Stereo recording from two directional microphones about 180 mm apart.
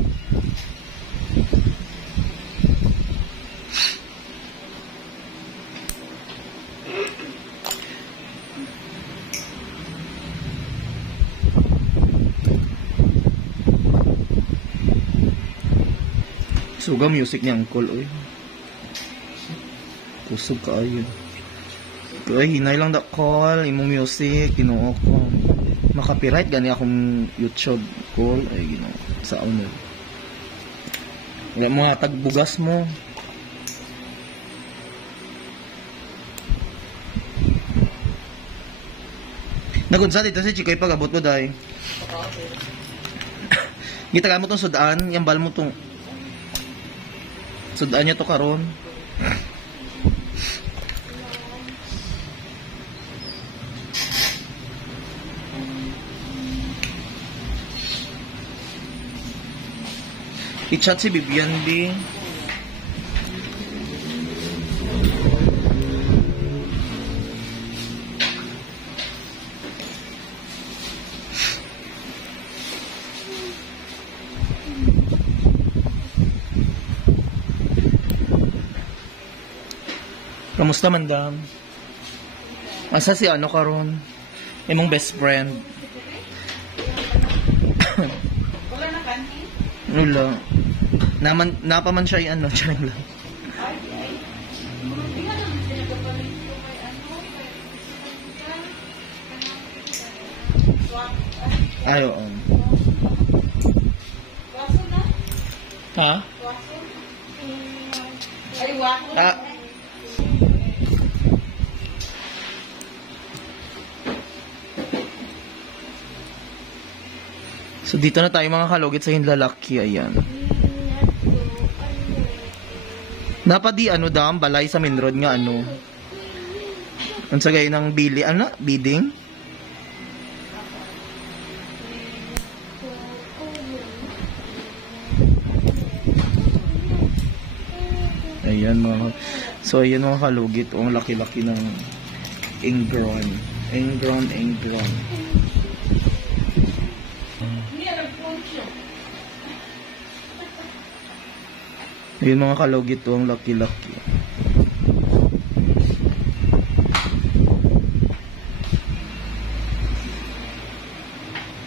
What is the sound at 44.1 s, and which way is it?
A man's voice, 80° right.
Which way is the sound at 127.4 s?
70° right (ahead or behind).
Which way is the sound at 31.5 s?
60° right (ahead or behind).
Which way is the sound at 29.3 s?
60° right (ahead or behind).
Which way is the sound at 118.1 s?
70° right (ahead or behind).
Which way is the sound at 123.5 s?
70° right (ahead or behind).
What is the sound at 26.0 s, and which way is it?
Speech, 70° right (ahead or behind).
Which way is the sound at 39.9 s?
70° right (ahead or behind).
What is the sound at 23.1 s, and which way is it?
Speech, 65° right (ahead or behind).